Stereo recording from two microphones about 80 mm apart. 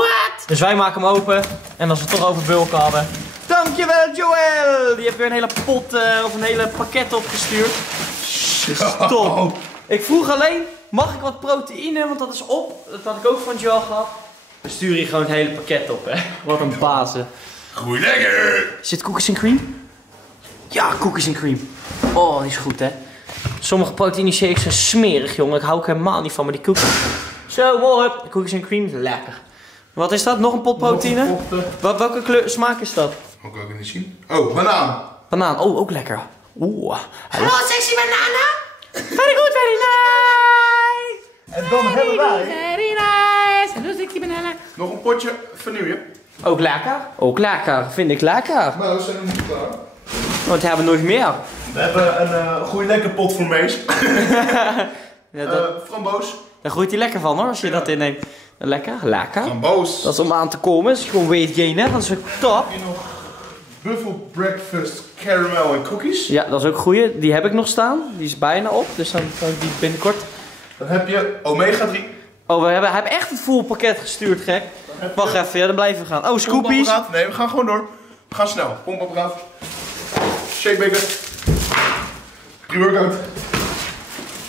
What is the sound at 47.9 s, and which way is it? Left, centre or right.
Speech, left.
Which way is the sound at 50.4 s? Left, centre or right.
Centre.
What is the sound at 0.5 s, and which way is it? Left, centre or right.
Speech, centre.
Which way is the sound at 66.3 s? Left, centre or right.
Left.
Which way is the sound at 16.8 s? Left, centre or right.
Right.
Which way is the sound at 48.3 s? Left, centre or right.
Centre.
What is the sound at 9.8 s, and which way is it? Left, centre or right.
Speech, left.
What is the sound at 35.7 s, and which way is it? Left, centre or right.
A woman's voice, left.